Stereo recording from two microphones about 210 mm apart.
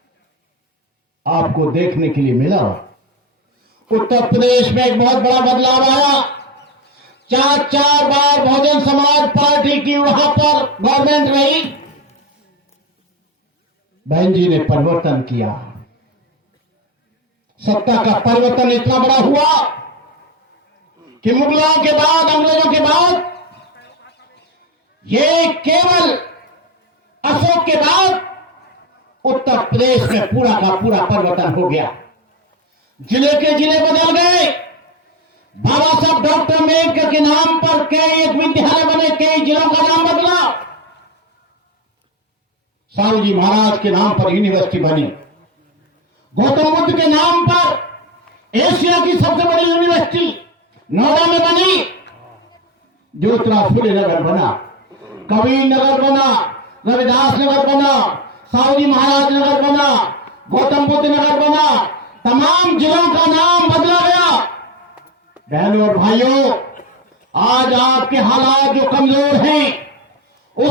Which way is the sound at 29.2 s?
45° right (ahead or behind).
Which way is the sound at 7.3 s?
45° right (ahead or behind).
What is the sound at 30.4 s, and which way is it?
A man's voice, 45° right (ahead or behind).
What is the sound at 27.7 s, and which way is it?
A man's voice, 45° right (ahead or behind).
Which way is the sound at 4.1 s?
45° right (ahead or behind).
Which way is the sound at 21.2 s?
45° right (ahead or behind).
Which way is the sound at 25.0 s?
45° right (ahead or behind).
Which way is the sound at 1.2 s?
45° right (ahead or behind).